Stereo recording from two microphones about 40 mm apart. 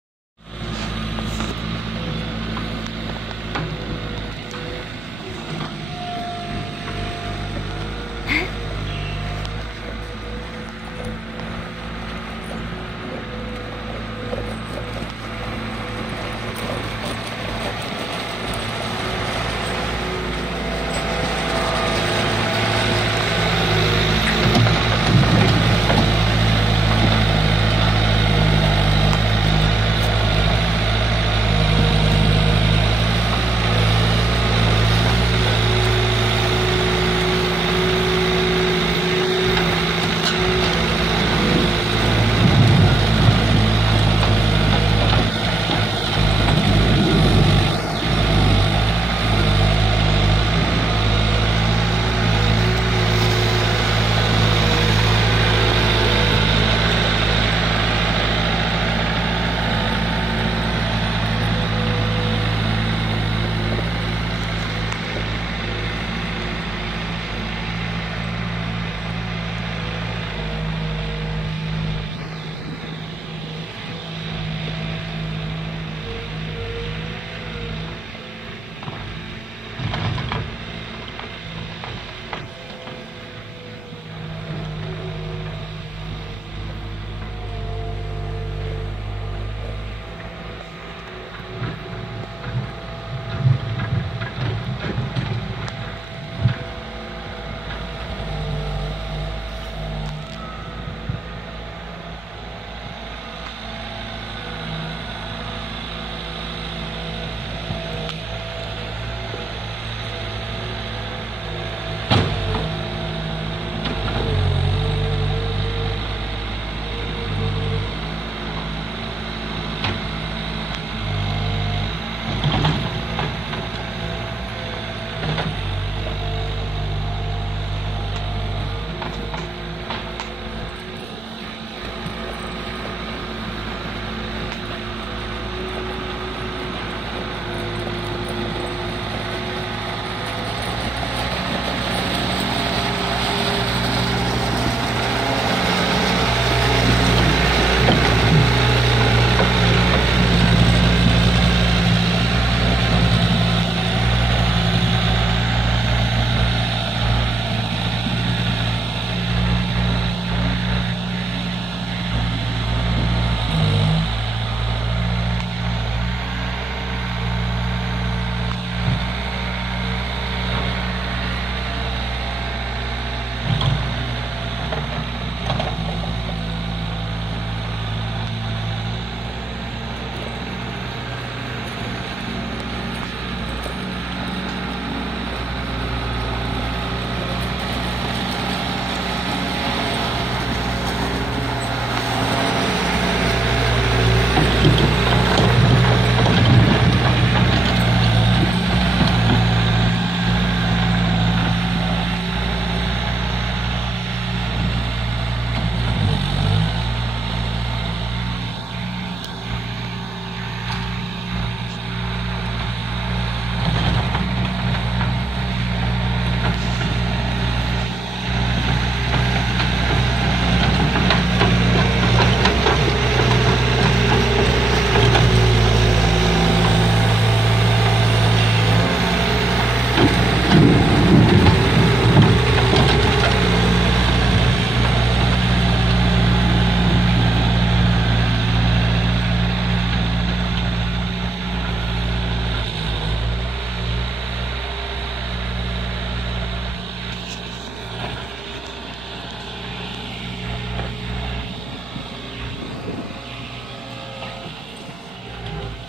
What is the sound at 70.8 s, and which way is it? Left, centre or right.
Vehicle, right.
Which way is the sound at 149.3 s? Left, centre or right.
Centre.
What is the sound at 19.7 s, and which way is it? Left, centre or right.
Vehicle, left.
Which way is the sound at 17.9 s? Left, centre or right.
Centre.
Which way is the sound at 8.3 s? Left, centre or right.
Centre.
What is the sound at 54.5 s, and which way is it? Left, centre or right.
Vehicle, centre.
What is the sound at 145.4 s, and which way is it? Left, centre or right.
Vehicle, centre.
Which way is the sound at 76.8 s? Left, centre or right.
Centre.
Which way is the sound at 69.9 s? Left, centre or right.
Centre.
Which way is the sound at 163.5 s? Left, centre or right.
Centre.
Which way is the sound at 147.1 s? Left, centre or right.
Centre.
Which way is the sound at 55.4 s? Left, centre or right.
Left.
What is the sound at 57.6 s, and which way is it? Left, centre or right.
Vehicle, left.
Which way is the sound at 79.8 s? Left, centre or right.
Centre.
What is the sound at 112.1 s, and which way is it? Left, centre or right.
Vehicle, left.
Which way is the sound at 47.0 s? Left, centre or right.
Left.